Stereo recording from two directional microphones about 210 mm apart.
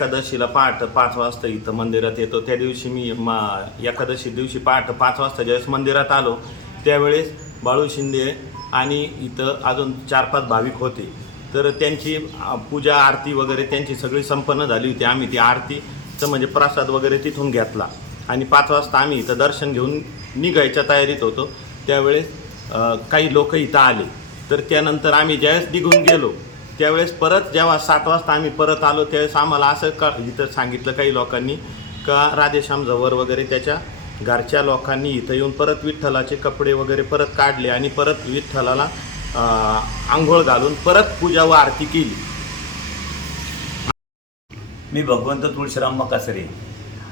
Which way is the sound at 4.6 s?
20° left (ahead or behind).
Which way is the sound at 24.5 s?
25° left (ahead or behind).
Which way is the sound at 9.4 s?
20° left (ahead or behind).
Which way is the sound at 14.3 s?
20° left (ahead or behind).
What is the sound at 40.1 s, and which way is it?
A man's voice, 20° left (ahead or behind).